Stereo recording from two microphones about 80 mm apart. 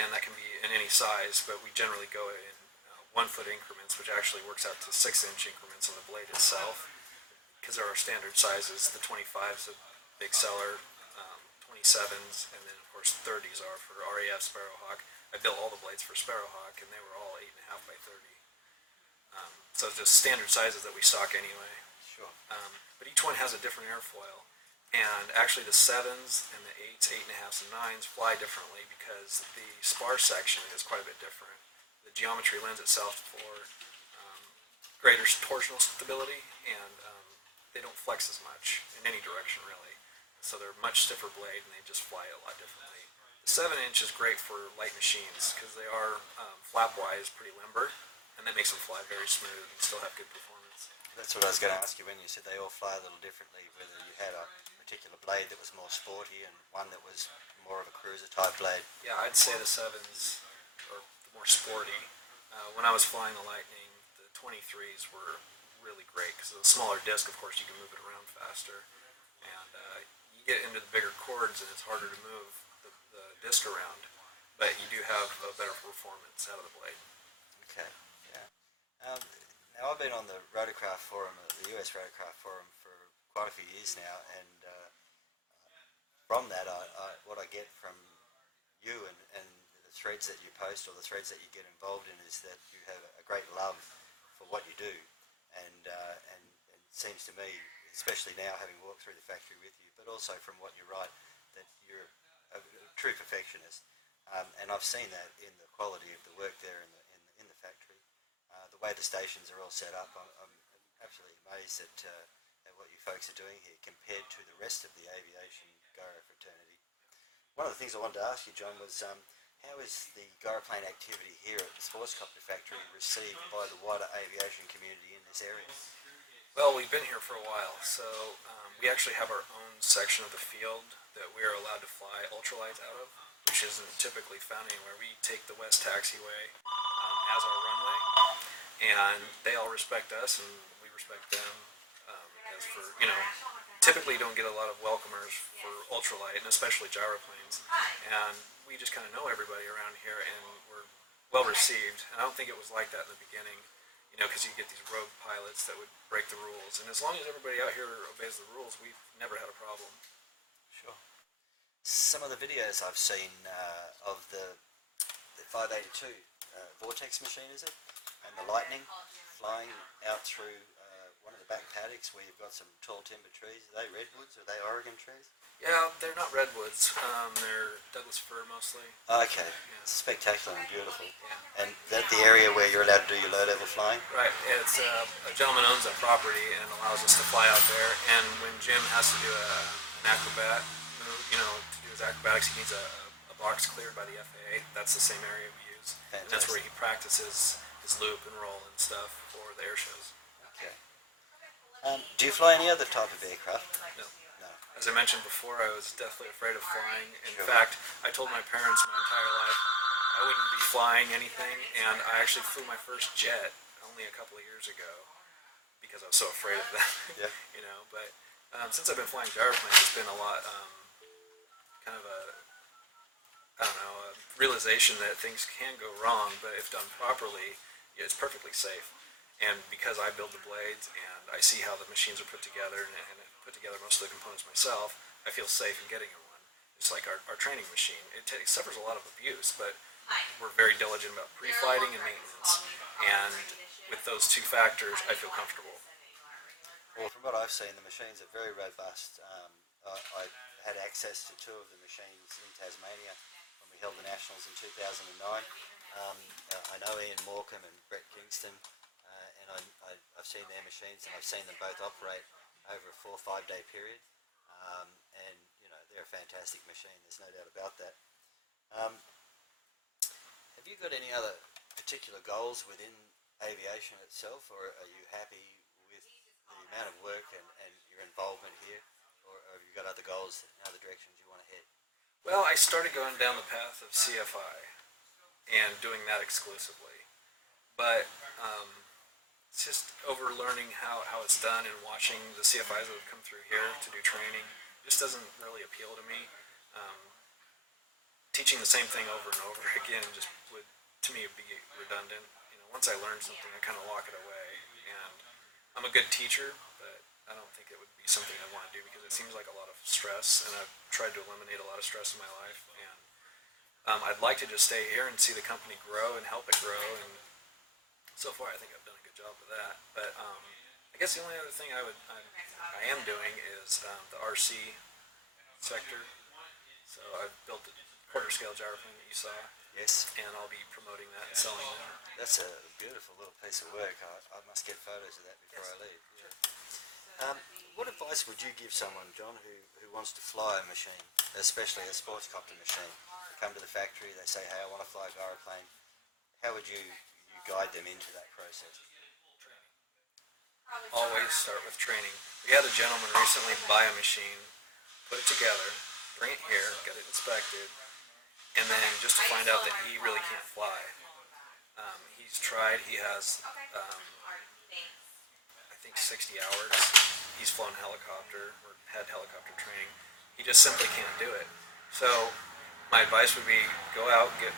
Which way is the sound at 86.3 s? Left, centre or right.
Left.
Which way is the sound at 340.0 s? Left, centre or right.
Left.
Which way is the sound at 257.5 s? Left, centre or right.
Left.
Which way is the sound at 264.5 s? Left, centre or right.
Left.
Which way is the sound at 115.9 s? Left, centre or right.
Left.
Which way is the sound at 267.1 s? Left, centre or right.
Left.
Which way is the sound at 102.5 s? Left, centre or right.
Left.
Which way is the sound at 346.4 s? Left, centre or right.
Left.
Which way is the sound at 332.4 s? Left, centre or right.
Left.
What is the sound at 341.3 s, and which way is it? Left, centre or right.
Speech, left.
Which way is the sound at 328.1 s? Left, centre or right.
Centre.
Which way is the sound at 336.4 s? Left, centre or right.
Left.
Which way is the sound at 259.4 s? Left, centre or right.
Left.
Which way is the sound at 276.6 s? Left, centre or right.
Left.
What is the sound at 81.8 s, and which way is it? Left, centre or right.
Speech, left.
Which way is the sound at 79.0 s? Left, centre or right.
Left.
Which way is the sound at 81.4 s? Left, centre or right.
Left.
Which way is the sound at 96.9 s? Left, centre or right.
Left.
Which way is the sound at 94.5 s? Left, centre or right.
Left.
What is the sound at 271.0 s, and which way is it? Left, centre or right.
Speech, left.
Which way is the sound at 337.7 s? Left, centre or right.
Left.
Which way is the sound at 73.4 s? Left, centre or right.
Centre.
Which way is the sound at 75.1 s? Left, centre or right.
Centre.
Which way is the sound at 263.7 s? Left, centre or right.
Left.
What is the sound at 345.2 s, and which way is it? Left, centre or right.
Speech, left.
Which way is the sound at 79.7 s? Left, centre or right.
Left.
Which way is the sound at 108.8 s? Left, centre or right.
Left.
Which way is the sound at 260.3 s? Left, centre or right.
Left.